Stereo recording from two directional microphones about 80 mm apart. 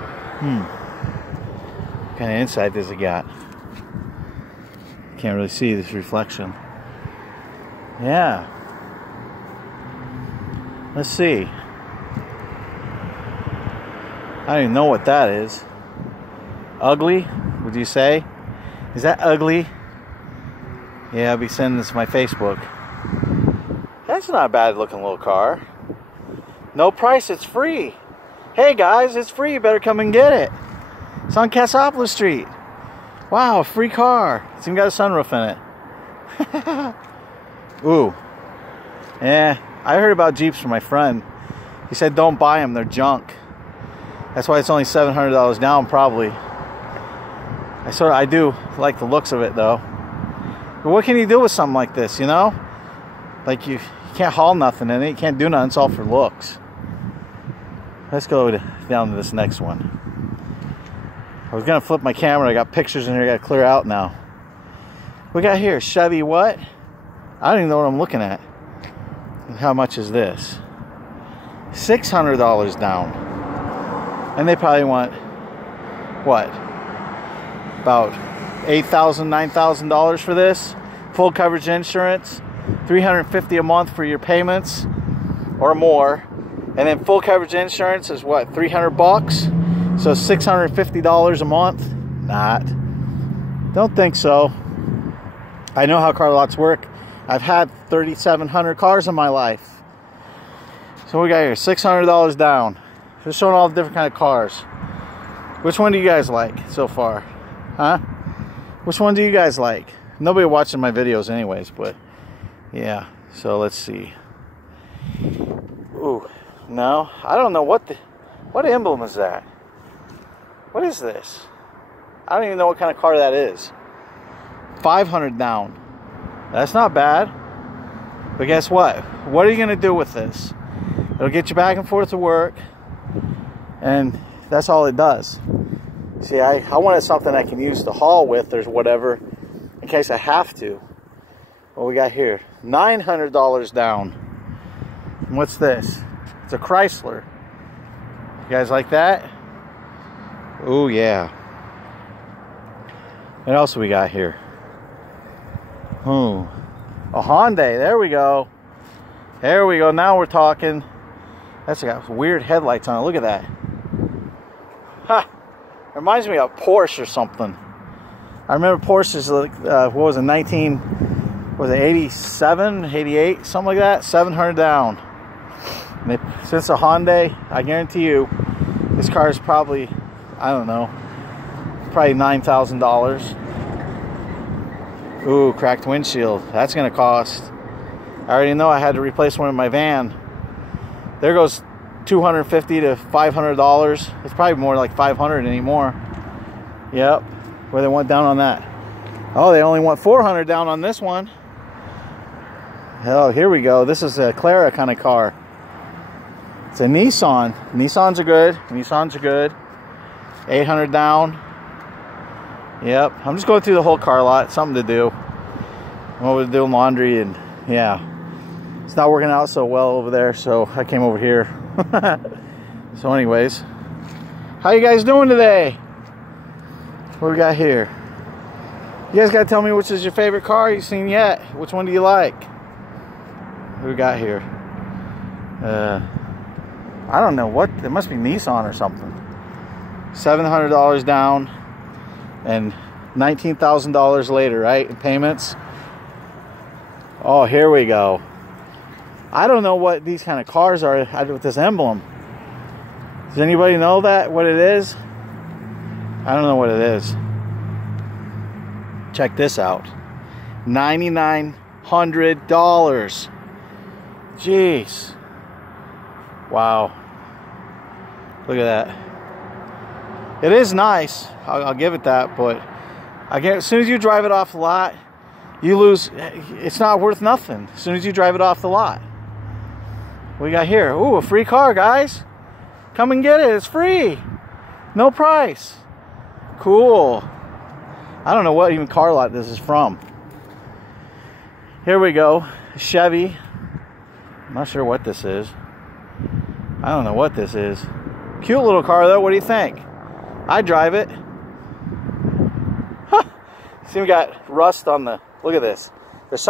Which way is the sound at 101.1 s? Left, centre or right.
Centre.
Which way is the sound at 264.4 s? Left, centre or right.
Centre.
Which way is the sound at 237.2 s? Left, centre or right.
Right.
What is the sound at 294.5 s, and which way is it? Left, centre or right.
Speech, right.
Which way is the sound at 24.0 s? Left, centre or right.
Right.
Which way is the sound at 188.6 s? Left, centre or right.
Centre.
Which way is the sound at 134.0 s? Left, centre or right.
Right.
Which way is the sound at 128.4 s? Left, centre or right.
Centre.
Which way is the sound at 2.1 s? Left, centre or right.
Centre.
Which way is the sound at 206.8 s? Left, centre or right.
Right.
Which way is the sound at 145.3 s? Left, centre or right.
Centre.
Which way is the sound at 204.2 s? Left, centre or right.
Right.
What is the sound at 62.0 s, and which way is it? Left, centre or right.
Speech, centre.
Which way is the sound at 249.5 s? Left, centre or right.
Right.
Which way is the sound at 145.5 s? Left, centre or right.
Right.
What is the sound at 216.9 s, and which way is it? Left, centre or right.
Speech, right.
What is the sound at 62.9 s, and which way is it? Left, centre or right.
Speech, right.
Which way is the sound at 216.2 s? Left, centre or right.
Centre.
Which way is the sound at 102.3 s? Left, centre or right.
Right.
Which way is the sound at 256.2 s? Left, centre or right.
Right.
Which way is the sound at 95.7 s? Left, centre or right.
Right.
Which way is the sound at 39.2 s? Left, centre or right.
Right.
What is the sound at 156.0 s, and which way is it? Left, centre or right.
Speech, right.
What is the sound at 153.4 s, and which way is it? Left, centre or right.
Speech, right.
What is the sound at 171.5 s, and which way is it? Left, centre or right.
Speech, right.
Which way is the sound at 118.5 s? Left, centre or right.
Centre.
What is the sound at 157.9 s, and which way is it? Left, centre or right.
Speech, right.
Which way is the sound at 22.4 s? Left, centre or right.
Left.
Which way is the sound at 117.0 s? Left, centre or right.
Right.